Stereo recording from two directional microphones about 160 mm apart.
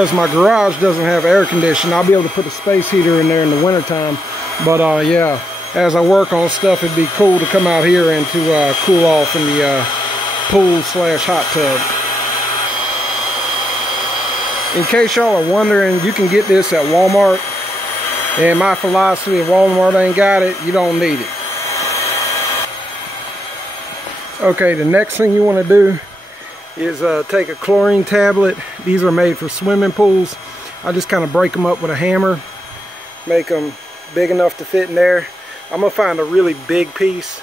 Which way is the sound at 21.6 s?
20° left (ahead or behind).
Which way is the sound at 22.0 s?
35° left (ahead or behind).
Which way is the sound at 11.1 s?
Centre (ahead or behind).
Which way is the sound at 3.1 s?
25° left (ahead or behind).